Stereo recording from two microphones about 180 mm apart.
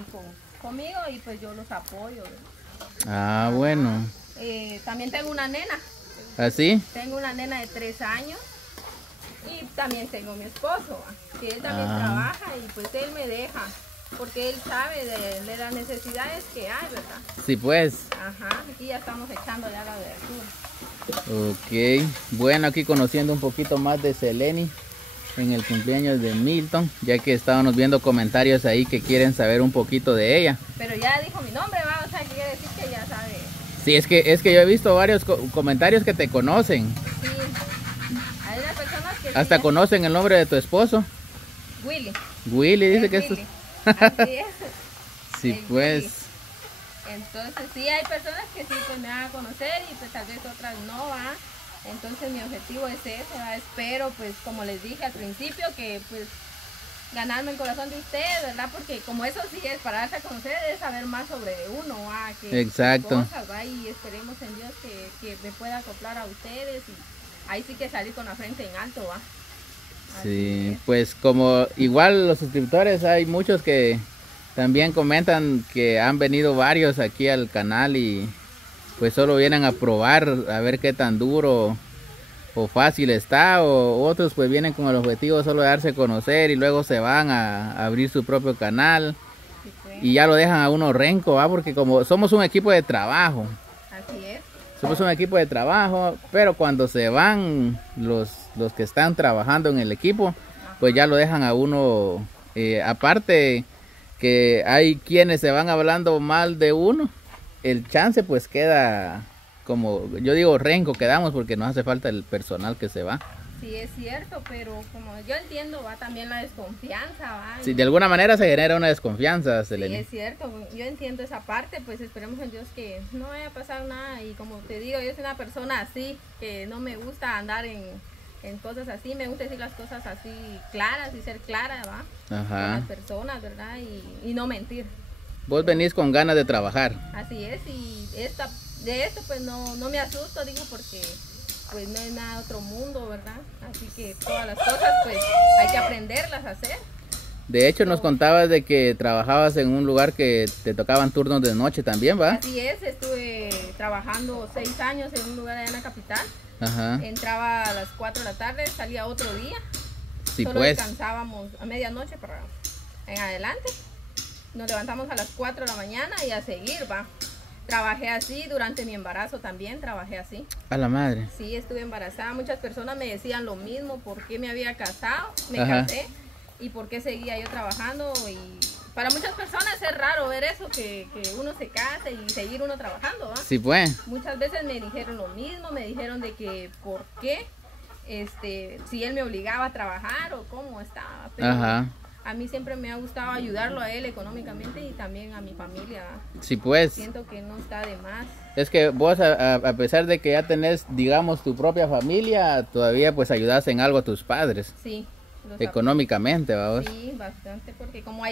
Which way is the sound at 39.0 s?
Centre (ahead or behind).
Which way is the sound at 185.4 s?
5° left (ahead or behind).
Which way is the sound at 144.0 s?
Centre (ahead or behind).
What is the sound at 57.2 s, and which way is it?
Speech, centre (ahead or behind).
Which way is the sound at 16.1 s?
10° right (ahead or behind).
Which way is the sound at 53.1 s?
Centre (ahead or behind).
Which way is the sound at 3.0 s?
5° right (ahead or behind).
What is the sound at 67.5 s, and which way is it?
Speech, centre (ahead or behind).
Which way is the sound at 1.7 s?
15° right (ahead or behind).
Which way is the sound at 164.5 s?
Centre (ahead or behind).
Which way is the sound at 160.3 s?
Centre (ahead or behind).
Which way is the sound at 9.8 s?
15° right (ahead or behind).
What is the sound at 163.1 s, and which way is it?
A woman's voice, centre (ahead or behind).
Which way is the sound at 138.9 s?
Centre (ahead or behind).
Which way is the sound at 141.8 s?
Centre (ahead or behind).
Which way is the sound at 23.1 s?
15° right (ahead or behind).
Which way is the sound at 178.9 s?
Centre (ahead or behind).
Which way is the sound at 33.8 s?
10° right (ahead or behind).